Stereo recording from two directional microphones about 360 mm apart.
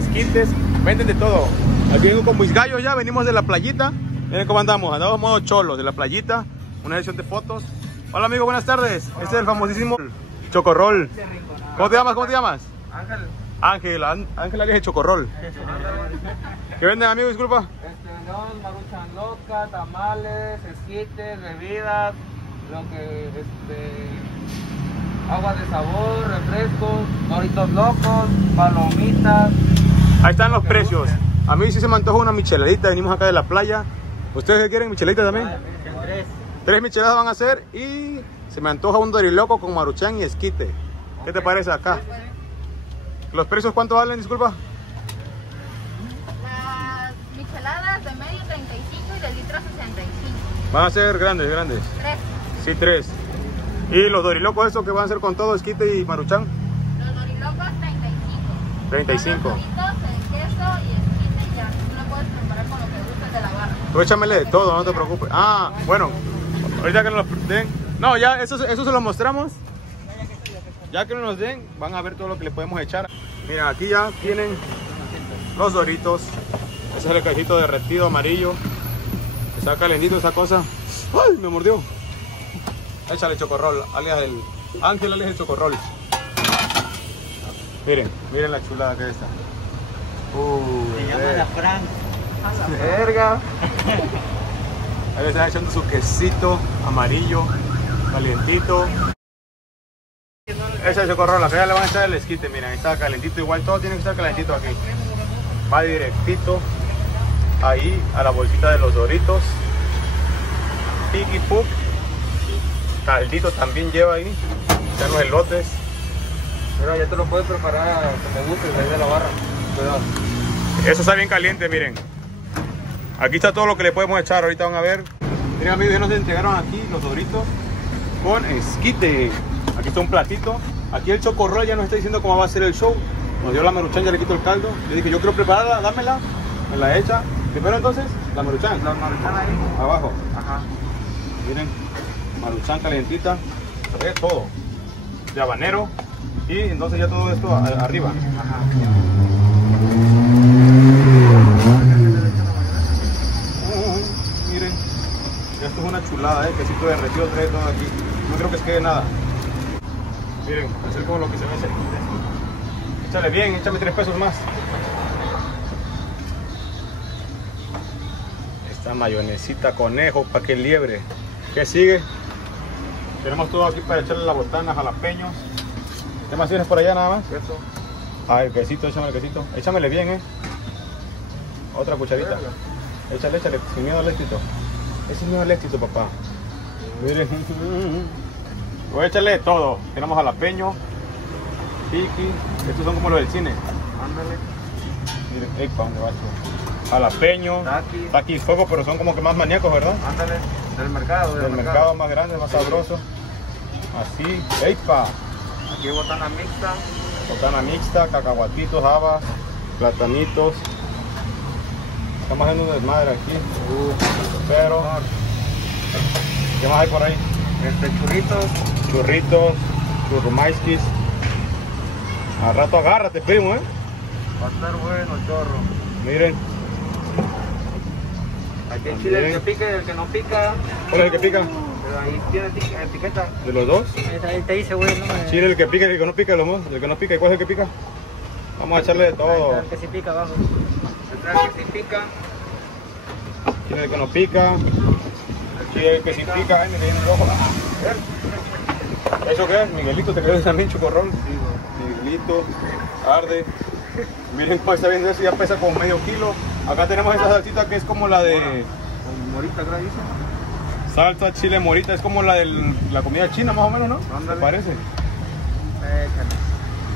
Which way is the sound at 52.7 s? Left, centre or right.
Centre.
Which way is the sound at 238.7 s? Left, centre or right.
Left.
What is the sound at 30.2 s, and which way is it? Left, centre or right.
Speech, centre.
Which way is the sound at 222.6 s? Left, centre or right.
Left.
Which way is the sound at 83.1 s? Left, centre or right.
Centre.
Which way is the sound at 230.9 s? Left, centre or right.
Left.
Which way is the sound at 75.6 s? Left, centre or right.
Centre.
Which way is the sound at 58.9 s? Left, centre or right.
Centre.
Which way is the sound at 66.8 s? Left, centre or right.
Centre.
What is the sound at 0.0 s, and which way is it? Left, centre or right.
Speech, centre.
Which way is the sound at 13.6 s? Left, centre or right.
Centre.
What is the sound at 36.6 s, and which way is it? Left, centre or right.
Speech, centre.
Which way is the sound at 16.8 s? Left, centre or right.
Centre.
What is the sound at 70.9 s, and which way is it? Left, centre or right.
A man's voice, centre.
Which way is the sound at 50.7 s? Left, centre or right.
Centre.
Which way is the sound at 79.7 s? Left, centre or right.
Centre.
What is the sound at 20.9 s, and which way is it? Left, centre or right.
A man's voice, centre.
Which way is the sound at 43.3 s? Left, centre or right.
Centre.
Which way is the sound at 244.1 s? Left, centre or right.
Left.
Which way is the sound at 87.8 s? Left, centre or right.
Centre.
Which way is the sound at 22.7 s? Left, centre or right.
Centre.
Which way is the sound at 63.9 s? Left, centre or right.
Centre.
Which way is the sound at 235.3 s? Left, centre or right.
Left.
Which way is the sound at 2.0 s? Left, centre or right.
Centre.